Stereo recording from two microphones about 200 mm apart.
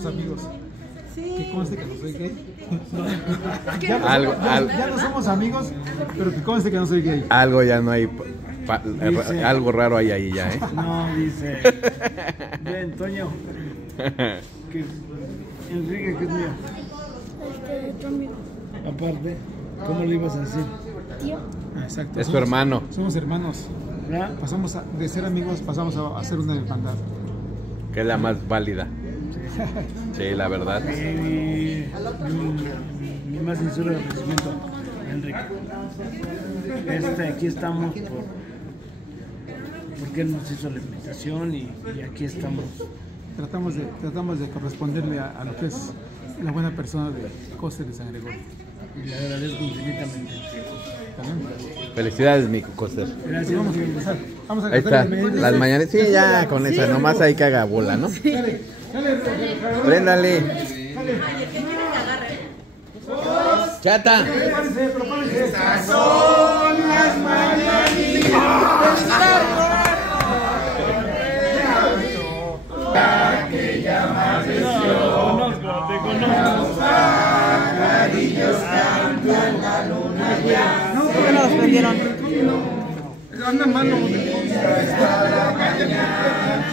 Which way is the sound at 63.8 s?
30° right (ahead or behind).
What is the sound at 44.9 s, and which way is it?
Speech, 15° right (ahead or behind).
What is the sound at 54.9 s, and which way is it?
Speech, 5° left (ahead or behind).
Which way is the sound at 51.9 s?
5° right (ahead or behind).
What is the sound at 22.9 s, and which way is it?
Speech, 35° right (ahead or behind).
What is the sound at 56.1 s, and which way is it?
Speech, 20° right (ahead or behind).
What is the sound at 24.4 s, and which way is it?
Speech, 20° right (ahead or behind).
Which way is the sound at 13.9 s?
10° right (ahead or behind).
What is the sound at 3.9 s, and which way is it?
Speech, 5° right (ahead or behind).